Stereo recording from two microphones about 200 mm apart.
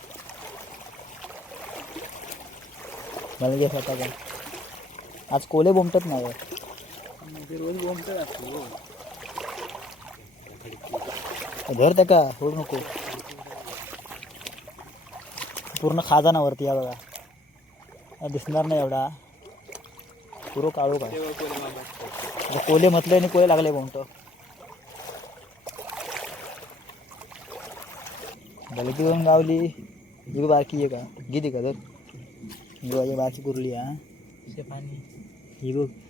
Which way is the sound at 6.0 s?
15° left (ahead or behind).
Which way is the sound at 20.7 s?
30° left (ahead or behind).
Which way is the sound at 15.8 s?
20° left (ahead or behind).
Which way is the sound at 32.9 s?
20° left (ahead or behind).